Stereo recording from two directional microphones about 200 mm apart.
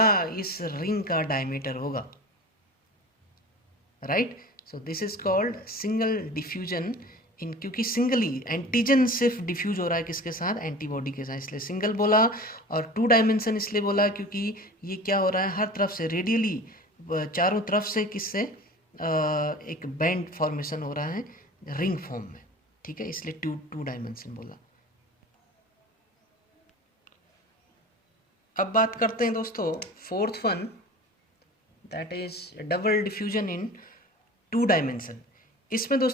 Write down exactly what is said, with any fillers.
इस रिंग का डायमीटर होगा, right. So this is called single diffusion इन, क्योंकि सिंगली एंटीजन सिर्फ डिफ्यूज हो रहा है किसके साथ, एंटीबॉडी के साथ, इसलिए सिंगल बोला। और टू डायमेंशन इसलिए बोला क्योंकि ये क्या हो रहा है, हर तरफ से रेडियली चारों तरफ से किससे एक बैंड फॉर्मेशन हो रहा है रिंग फॉर्म में, ठीक है, इसलिए टू टू डायमेंशन बोला। अब बात करते हैं दोस्तों fourth one, that is double diffusion in to dimension. इसमें दोस्तों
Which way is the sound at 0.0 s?
50° left (ahead or behind).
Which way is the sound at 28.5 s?
45° left (ahead or behind).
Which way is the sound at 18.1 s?
45° left (ahead or behind).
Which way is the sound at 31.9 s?
55° left (ahead or behind).